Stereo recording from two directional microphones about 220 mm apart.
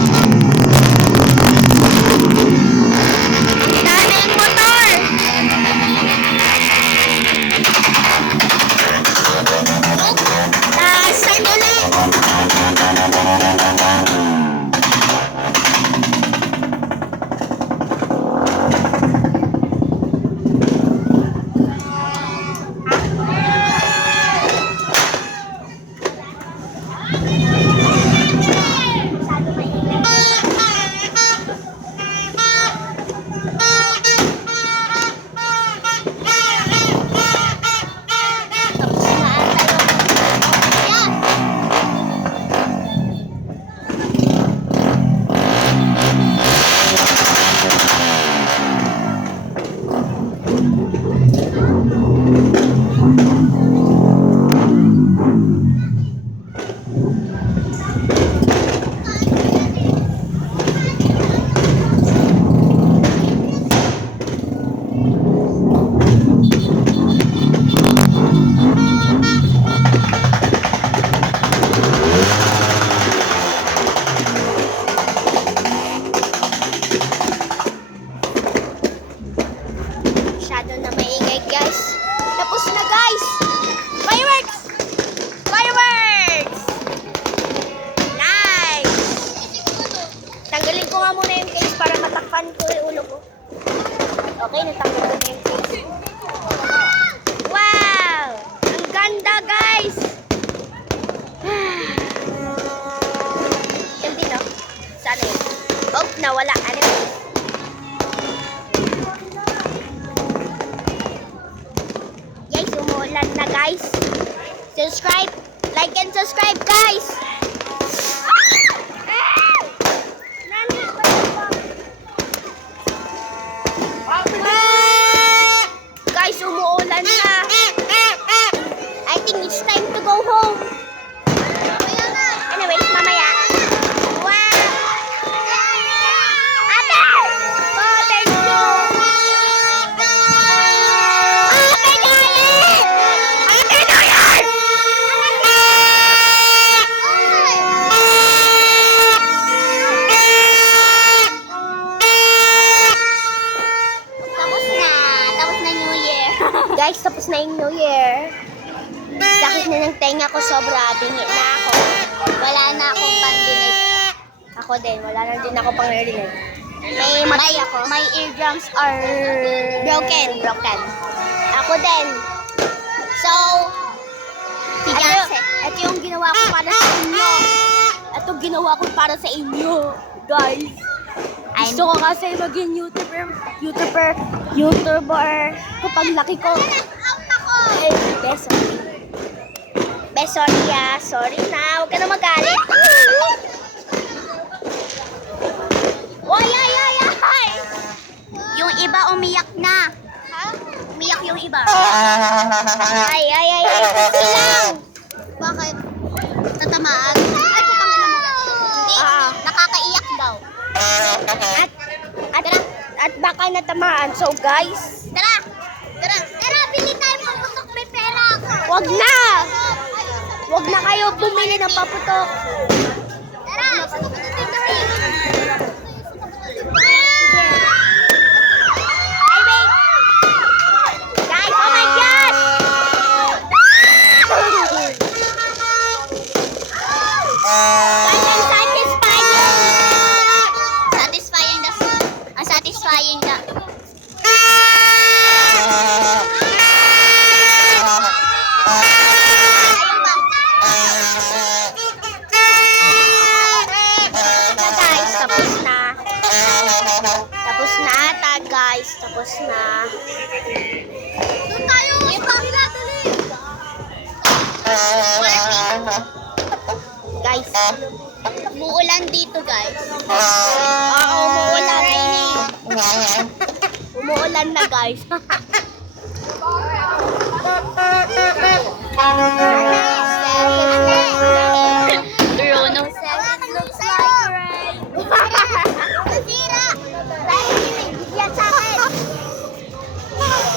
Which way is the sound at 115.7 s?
10° right (ahead or behind).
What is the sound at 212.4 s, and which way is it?
Sheep, 30° left (ahead or behind).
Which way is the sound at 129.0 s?
15° right (ahead or behind).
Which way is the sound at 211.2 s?
25° left (ahead or behind).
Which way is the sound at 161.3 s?
30° right (ahead or behind).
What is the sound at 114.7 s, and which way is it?
A child's voice, 20° right (ahead or behind).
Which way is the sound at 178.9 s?
25° right (ahead or behind).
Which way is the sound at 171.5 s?
15° right (ahead or behind).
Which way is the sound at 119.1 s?
20° right (ahead or behind).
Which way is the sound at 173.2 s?
20° right (ahead or behind).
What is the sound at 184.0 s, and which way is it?
Speech, 15° left (ahead or behind).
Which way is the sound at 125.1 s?
10° right (ahead or behind).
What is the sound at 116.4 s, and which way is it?
A child's voice, 30° right (ahead or behind).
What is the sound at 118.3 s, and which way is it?
Music, 10° right (ahead or behind).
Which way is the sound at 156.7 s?
5° right (ahead or behind).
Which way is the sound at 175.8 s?
10° right (ahead or behind).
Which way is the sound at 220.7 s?
10° left (ahead or behind).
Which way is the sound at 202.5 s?
15° right (ahead or behind).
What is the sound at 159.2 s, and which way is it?
Speech, 45° right (ahead or behind).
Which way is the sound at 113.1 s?
10° right (ahead or behind).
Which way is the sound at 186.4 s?
45° left (ahead or behind).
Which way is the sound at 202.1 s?
5° right (ahead or behind).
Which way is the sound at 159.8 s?
25° right (ahead or behind).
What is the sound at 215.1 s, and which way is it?
Children playing, 40° right (ahead or behind).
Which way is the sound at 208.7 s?
15° right (ahead or behind).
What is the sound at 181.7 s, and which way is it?
Speech, 10° right (ahead or behind).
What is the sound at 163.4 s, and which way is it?
Sheep, 15° right (ahead or behind).